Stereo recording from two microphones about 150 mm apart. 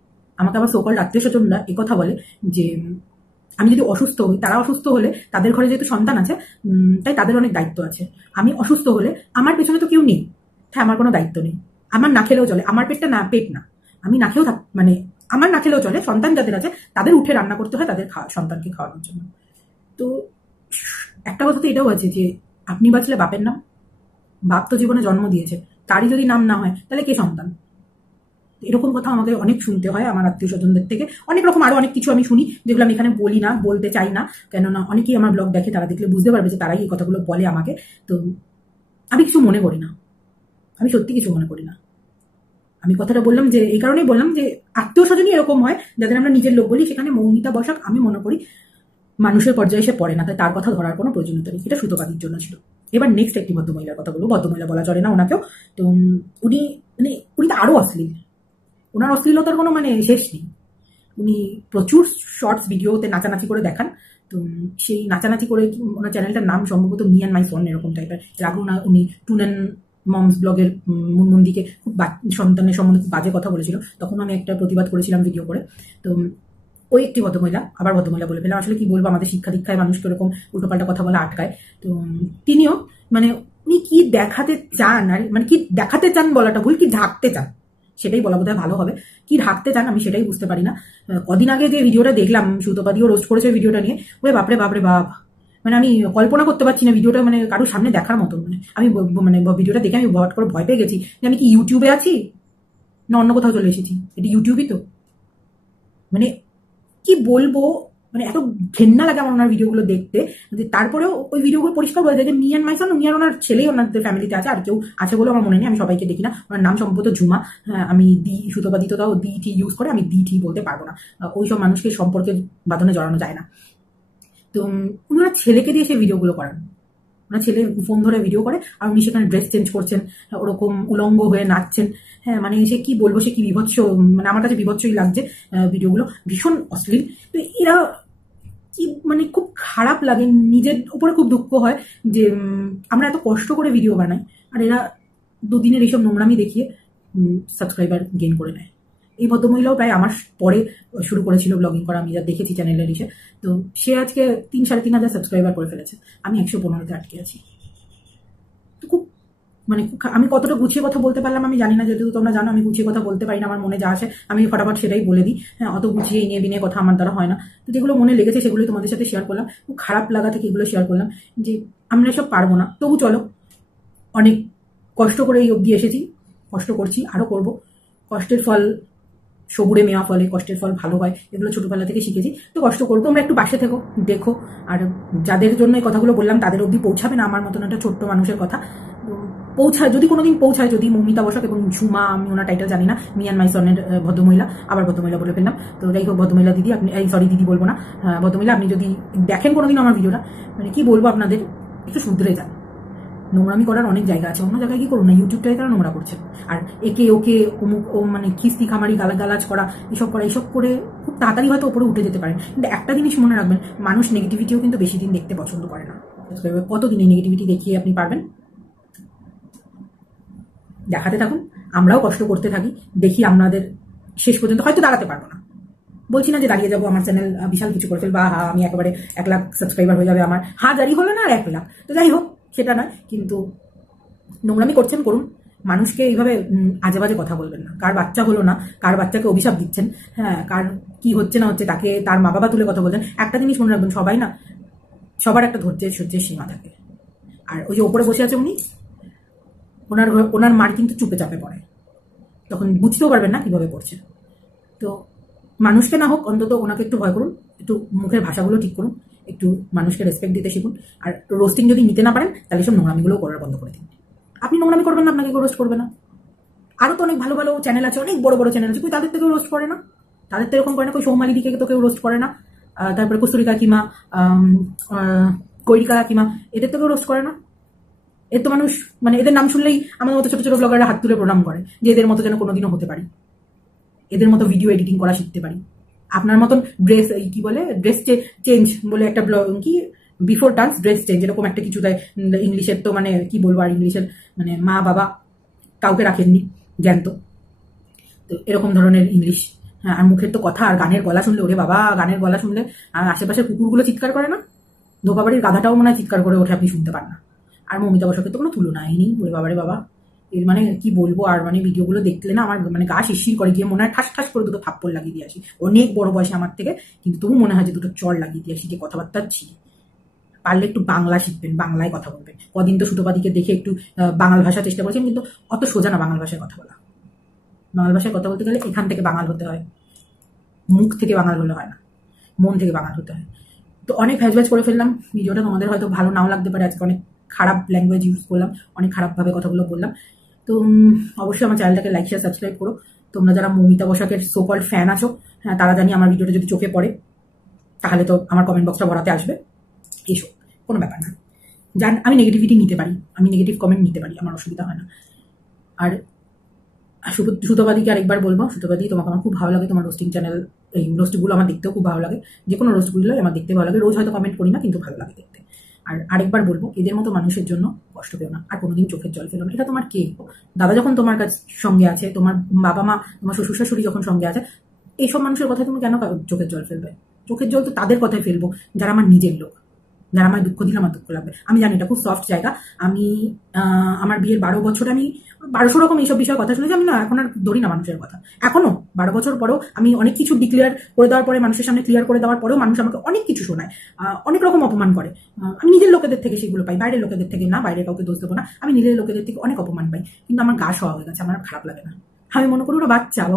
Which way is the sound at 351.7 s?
10° left (ahead or behind).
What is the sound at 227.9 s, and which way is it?
Speech, 5° left (ahead or behind).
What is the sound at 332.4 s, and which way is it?
Speech, 10° left (ahead or behind).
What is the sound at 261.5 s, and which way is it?
A woman's voice, 15° left (ahead or behind).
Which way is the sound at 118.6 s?
10° left (ahead or behind).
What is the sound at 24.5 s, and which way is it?
A woman's voice, 10° left (ahead or behind).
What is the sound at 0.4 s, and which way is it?
Speech, 15° left (ahead or behind).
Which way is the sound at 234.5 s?
20° left (ahead or behind).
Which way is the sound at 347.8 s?
10° left (ahead or behind).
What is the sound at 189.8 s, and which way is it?
A woman's voice, 10° left (ahead or behind).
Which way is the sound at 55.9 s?
Centre (ahead or behind).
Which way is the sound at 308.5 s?
10° left (ahead or behind).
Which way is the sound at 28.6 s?
10° left (ahead or behind).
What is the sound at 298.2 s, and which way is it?
A woman's voice, 10° left (ahead or behind).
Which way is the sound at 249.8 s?
15° left (ahead or behind).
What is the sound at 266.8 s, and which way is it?
A woman's voice, 15° left (ahead or behind).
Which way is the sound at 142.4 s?
10° left (ahead or behind).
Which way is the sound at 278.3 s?
15° left (ahead or behind).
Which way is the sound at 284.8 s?
15° left (ahead or behind).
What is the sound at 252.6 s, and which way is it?
Speech, 20° left (ahead or behind).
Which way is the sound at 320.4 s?
15° left (ahead or behind).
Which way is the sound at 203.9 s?
10° left (ahead or behind).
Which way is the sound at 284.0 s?
10° left (ahead or behind).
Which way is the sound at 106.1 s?
10° left (ahead or behind).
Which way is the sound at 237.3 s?
15° left (ahead or behind).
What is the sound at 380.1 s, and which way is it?
A woman's voice, 15° left (ahead or behind).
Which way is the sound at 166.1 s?
10° left (ahead or behind).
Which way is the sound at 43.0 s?
10° left (ahead or behind).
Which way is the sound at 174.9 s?
10° left (ahead or behind).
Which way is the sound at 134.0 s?
Centre (ahead or behind).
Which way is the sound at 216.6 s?
15° left (ahead or behind).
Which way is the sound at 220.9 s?
10° left (ahead or behind).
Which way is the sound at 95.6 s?
10° left (ahead or behind).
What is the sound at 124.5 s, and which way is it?
Speech, 10° left (ahead or behind).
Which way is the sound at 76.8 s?
10° left (ahead or behind).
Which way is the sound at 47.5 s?
10° left (ahead or behind).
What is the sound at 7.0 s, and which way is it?
Speech, 10° left (ahead or behind).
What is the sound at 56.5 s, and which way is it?
Speech, 10° left (ahead or behind).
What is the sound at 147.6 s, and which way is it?
Speech, 10° left (ahead or behind).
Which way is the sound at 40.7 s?
10° left (ahead or behind).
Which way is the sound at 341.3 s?
10° left (ahead or behind).